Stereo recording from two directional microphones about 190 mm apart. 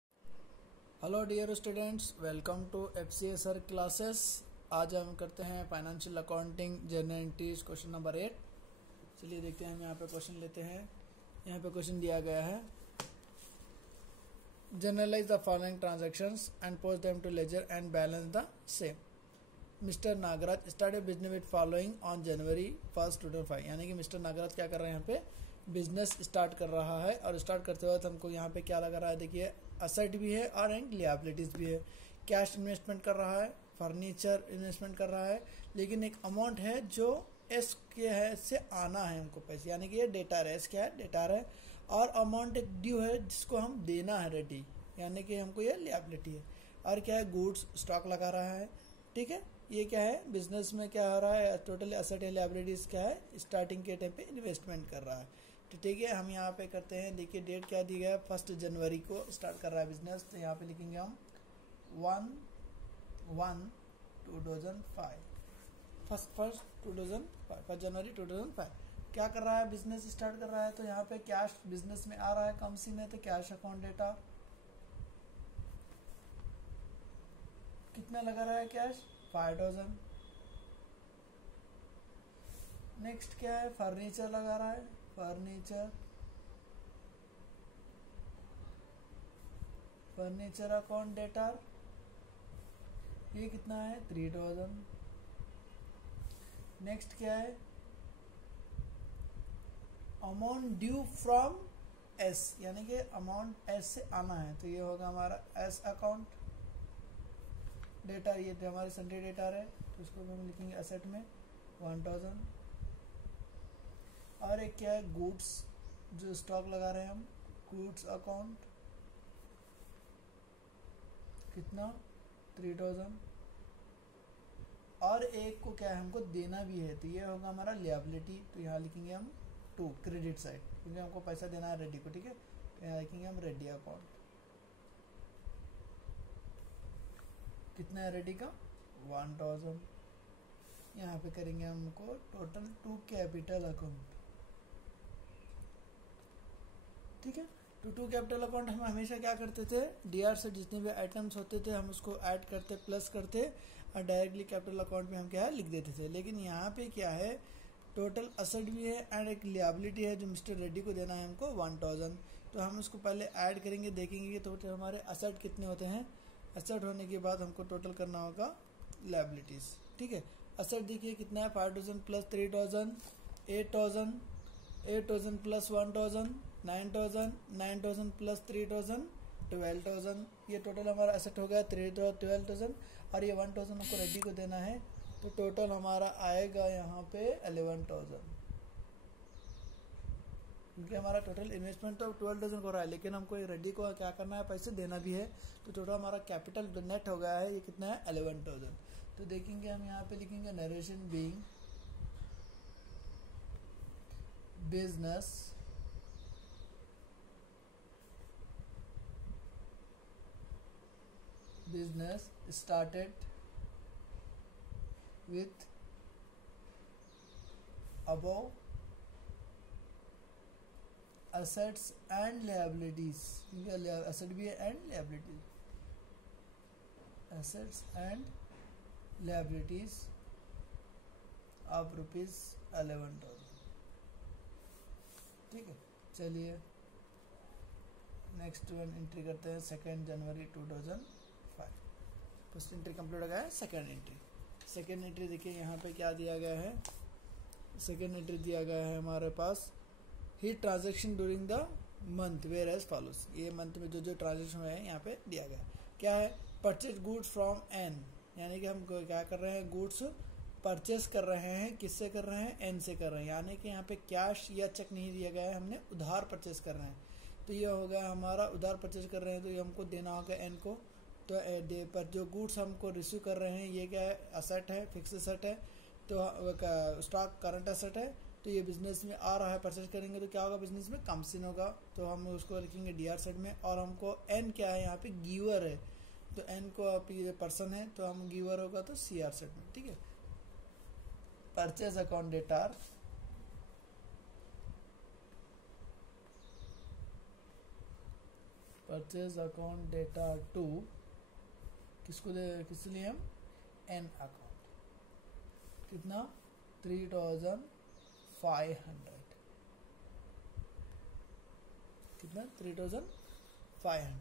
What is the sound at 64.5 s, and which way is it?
Speech, 50° right (ahead or behind).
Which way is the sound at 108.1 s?
50° right (ahead or behind).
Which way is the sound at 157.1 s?
35° right (ahead or behind).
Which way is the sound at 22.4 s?
40° right (ahead or behind).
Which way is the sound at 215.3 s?
55° right (ahead or behind).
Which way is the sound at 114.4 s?
55° right (ahead or behind).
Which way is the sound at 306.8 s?
50° right (ahead or behind).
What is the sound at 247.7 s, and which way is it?
Speech, 25° right (ahead or behind).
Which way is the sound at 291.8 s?
55° right (ahead or behind).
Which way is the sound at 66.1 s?
30° right (ahead or behind).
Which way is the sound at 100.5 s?
50° right (ahead or behind).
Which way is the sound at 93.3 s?
50° right (ahead or behind).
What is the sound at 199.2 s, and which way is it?
Speech, 55° right (ahead or behind).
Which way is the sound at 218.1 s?
55° right (ahead or behind).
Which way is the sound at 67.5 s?
30° right (ahead or behind).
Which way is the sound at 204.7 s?
55° right (ahead or behind).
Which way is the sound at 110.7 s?
55° right (ahead or behind).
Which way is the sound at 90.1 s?
55° right (ahead or behind).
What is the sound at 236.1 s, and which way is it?
Speech, 55° right (ahead or behind).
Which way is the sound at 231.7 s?
55° right (ahead or behind).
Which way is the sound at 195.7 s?
25° right (ahead or behind).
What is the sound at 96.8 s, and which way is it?
A woman's voice, 55° right (ahead or behind).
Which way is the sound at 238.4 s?
55° right (ahead or behind).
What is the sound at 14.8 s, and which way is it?
Speech, 40° right (ahead or behind).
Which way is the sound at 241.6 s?
55° right (ahead or behind).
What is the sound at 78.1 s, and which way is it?
A woman's voice, 55° right (ahead or behind).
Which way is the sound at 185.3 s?
40° right (ahead or behind).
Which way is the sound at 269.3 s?
35° right (ahead or behind).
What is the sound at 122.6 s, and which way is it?
Speech, 55° right (ahead or behind).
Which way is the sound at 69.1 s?
40° right (ahead or behind).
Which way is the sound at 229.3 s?
55° right (ahead or behind).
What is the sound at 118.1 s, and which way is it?
Speech, 55° right (ahead or behind).